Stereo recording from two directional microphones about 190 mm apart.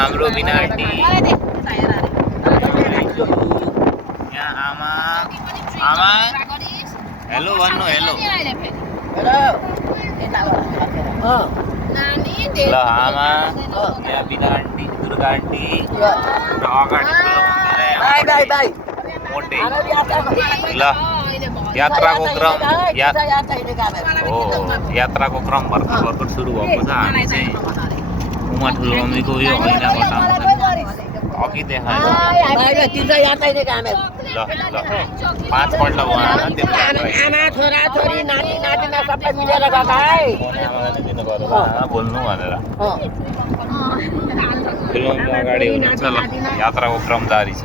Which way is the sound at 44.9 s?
Centre (ahead or behind).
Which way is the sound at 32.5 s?
45° right (ahead or behind).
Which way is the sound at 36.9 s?
55° right (ahead or behind).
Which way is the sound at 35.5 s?
Centre (ahead or behind).